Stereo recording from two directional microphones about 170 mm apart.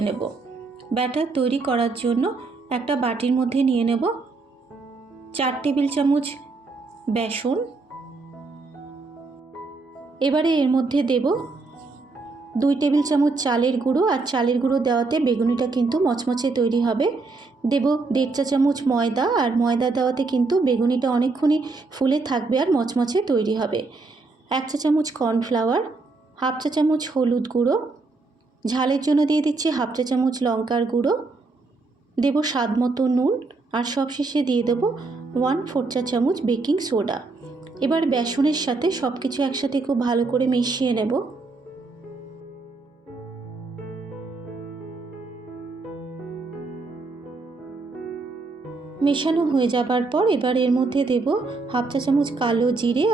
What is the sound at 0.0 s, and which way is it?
Speech, 35° right (ahead or behind).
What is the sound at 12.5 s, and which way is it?
A woman's voice, 20° right (ahead or behind).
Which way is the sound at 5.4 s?
35° right (ahead or behind).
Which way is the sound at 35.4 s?
25° right (ahead or behind).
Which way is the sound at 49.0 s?
30° right (ahead or behind).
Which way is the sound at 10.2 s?
25° right (ahead or behind).